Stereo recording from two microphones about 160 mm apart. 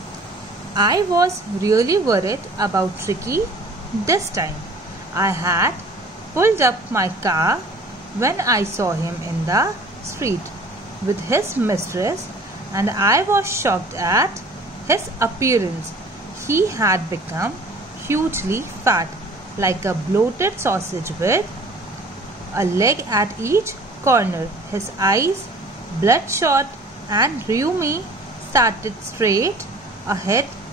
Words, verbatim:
I was really worried about Tricky this time. I had pulled up my car when I saw him in the street with his mistress, and I was shocked at his appearance. He had become hugely fat, like a bloated sausage with a leg at each corner. His eyes, bloodshot and rheumy, started straight ahead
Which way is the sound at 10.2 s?
20° right (ahead or behind).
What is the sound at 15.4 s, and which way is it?
A woman's voice, 20° right (ahead or behind).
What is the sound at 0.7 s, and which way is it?
A woman's voice, 25° right (ahead or behind).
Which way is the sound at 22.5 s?
15° right (ahead or behind).